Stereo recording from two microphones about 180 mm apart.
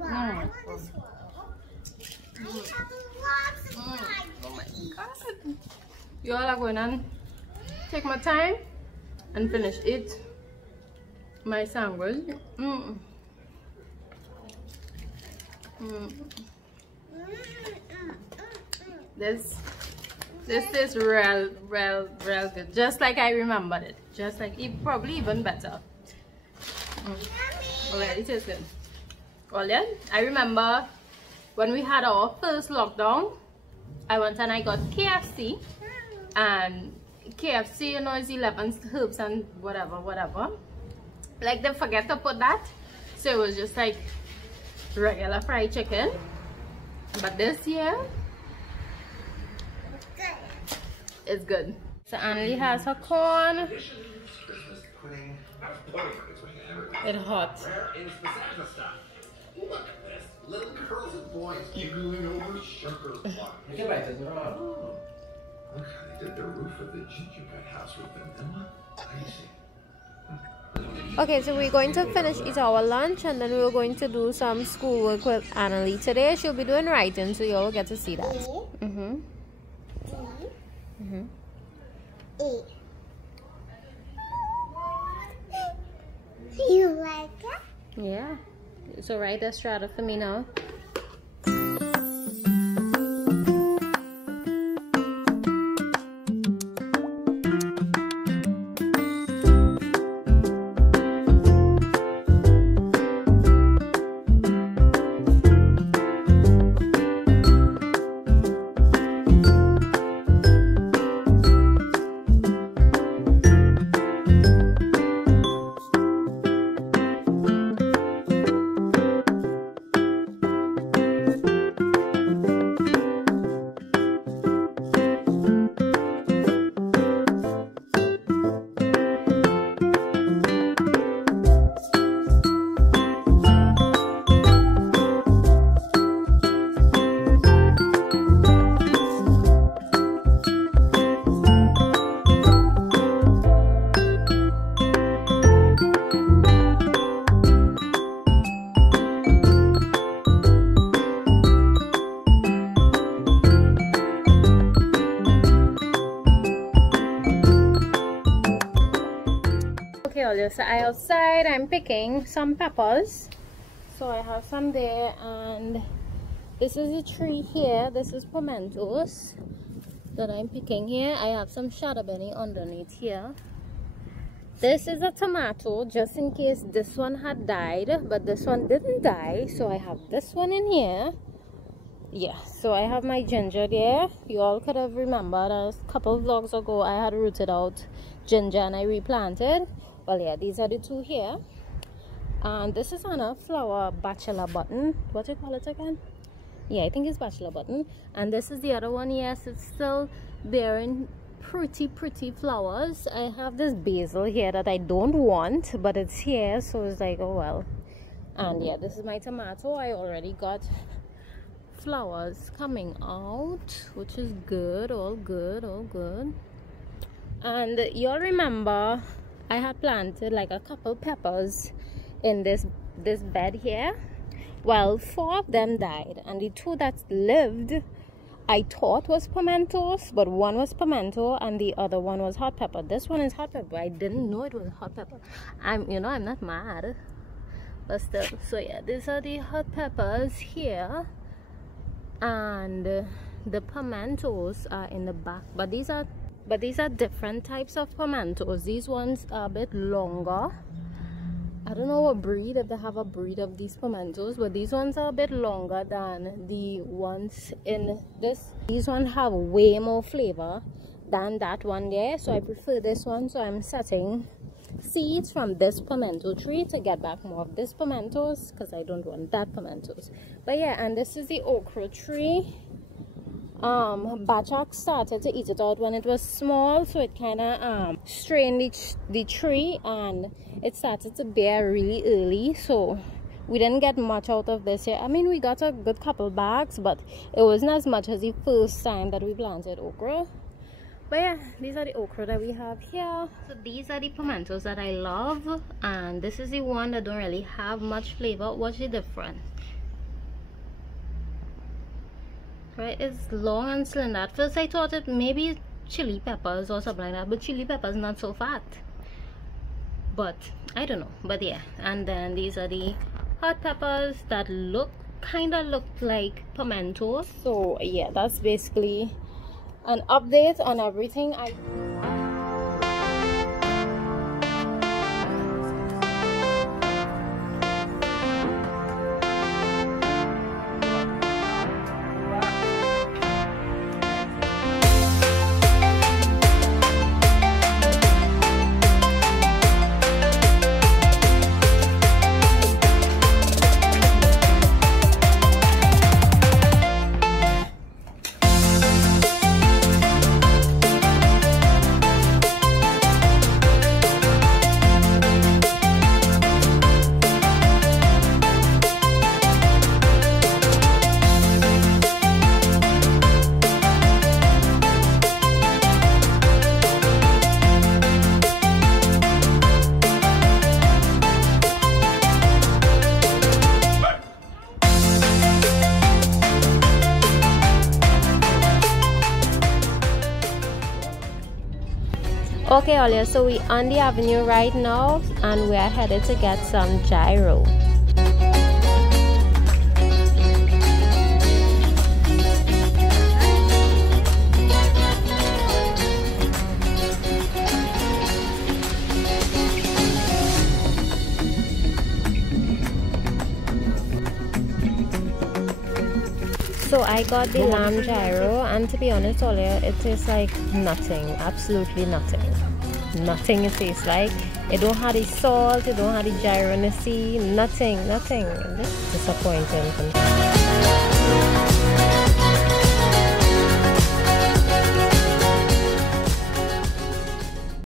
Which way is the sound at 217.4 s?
15° left (ahead or behind).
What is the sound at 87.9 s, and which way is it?
A woman's voice, 20° right (ahead or behind).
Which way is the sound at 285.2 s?
20° left (ahead or behind).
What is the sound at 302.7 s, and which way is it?
A woman's voice, 20° left (ahead or behind).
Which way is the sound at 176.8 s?
10° left (ahead or behind).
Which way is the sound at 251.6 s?
20° left (ahead or behind).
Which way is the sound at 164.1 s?
15° left (ahead or behind).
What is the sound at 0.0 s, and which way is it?
Children playing, 65° right (ahead or behind).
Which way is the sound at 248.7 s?
25° left (ahead or behind).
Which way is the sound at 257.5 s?
Centre (ahead or behind).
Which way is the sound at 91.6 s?
Centre (ahead or behind).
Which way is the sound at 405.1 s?
Centre (ahead or behind).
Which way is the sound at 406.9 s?
15° left (ahead or behind).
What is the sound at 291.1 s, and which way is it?
A woman's voice, 15° left (ahead or behind).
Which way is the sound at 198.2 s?
10° left (ahead or behind).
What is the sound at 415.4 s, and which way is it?
Speech, 10° left (ahead or behind).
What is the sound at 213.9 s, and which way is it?
Speech, 15° left (ahead or behind).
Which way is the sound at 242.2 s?
10° right (ahead or behind).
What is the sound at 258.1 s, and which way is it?
A woman's voice, 20° left (ahead or behind).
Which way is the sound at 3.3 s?
70° right (ahead or behind).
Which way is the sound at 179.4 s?
Centre (ahead or behind).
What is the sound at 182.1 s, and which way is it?
A woman's voice, 15° left (ahead or behind).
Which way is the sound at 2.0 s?
50° right (ahead or behind).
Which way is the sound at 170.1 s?
25° right (ahead or behind).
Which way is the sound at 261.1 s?
10° left (ahead or behind).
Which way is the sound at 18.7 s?
10° right (ahead or behind).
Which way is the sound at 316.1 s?
45° left (ahead or behind).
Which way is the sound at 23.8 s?
Centre (ahead or behind).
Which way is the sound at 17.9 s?
70° right (ahead or behind).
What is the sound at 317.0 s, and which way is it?
A woman's voice, 15° left (ahead or behind).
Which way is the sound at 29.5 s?
10° right (ahead or behind).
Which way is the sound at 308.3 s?
25° left (ahead or behind).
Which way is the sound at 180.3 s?
25° left (ahead or behind).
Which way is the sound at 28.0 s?
5° right (ahead or behind).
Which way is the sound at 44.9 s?
5° right (ahead or behind).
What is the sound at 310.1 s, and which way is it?
A woman's voice, 30° left (ahead or behind).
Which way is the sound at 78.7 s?
5° right (ahead or behind).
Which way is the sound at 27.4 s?
65° right (ahead or behind).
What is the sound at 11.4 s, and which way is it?
A woman's voice, 5° right (ahead or behind).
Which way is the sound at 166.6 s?
25° left (ahead or behind).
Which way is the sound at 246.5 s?
5° left (ahead or behind).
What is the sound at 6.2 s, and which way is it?
A woman's voice, centre (ahead or behind).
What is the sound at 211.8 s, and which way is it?
A woman's voice, 20° left (ahead or behind).